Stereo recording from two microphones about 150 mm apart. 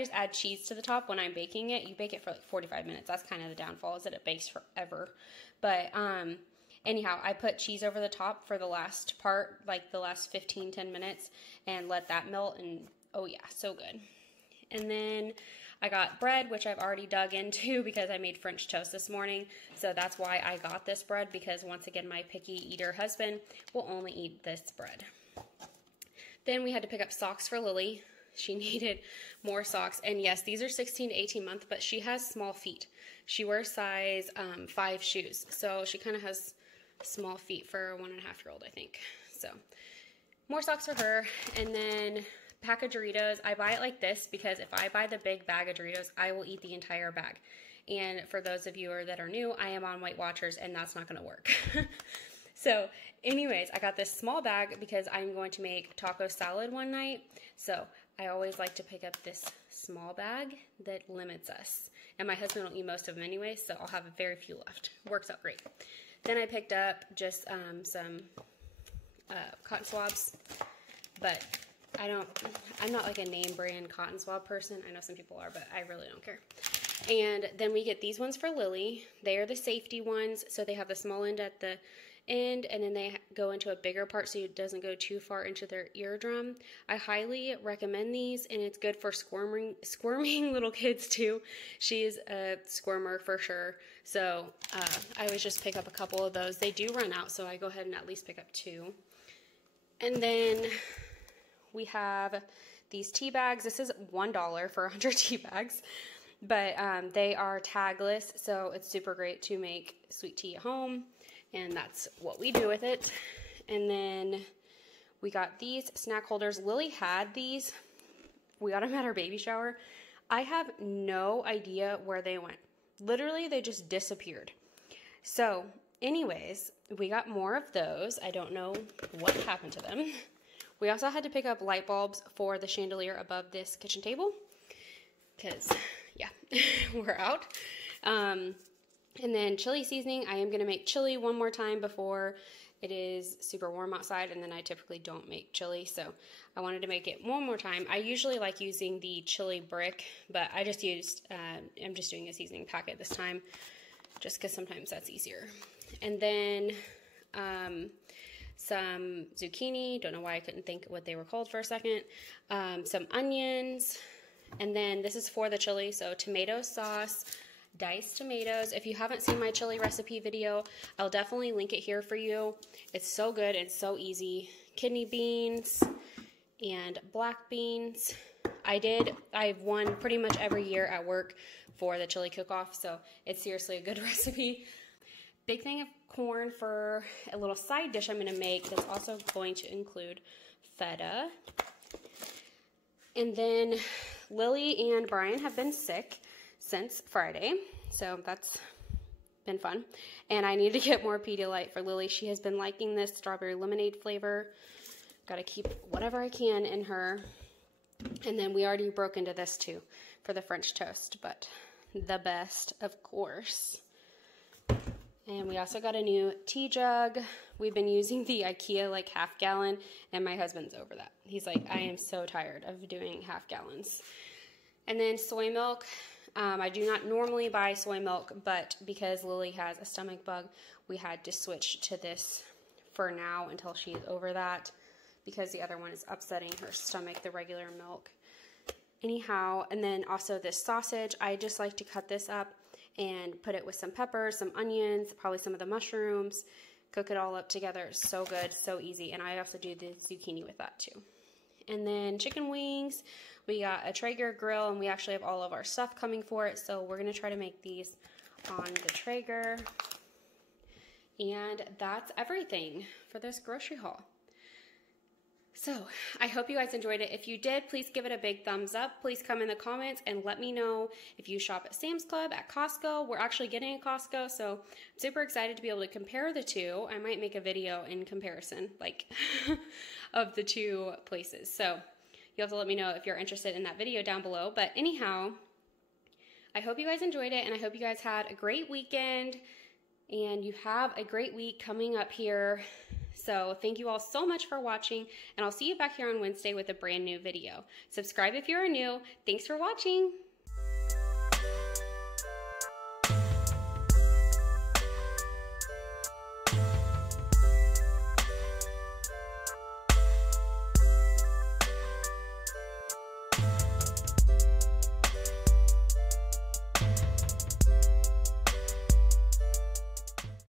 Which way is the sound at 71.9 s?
15° left (ahead or behind).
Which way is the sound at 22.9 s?
10° left (ahead or behind).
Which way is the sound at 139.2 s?
5° right (ahead or behind).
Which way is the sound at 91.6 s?
5° left (ahead or behind).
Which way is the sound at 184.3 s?
25° left (ahead or behind).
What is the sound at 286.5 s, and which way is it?
Speech, 10° left (ahead or behind).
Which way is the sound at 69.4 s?
20° left (ahead or behind).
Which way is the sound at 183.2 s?
10° left (ahead or behind).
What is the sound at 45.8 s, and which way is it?
A woman's voice, 10° left (ahead or behind).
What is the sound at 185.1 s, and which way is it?
Speech, 15° left (ahead or behind).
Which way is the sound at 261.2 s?
10° left (ahead or behind).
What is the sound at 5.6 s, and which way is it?
A woman's voice, 5° left (ahead or behind).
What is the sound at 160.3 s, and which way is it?
A woman's voice, 5° left (ahead or behind).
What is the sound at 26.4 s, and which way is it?
A woman's voice, 5° left (ahead or behind).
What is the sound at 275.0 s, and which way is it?
A woman's voice, centre (ahead or behind).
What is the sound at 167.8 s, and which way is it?
A woman's voice, 15° left (ahead or behind).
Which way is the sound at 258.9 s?
15° right (ahead or behind).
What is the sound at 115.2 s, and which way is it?
A woman's voice, 5° right (ahead or behind).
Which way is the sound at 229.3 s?
5° right (ahead or behind).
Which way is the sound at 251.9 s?
Centre (ahead or behind).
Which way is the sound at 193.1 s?
5° left (ahead or behind).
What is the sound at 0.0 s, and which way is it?
A woman's voice, 5° left (ahead or behind).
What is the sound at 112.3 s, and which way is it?
A woman's voice, 10° right (ahead or behind).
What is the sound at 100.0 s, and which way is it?
A woman's voice, 5° right (ahead or behind).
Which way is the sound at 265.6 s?
5° left (ahead or behind).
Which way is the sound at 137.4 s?
10° right (ahead or behind).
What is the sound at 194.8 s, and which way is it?
A woman's voice, 10° right (ahead or behind).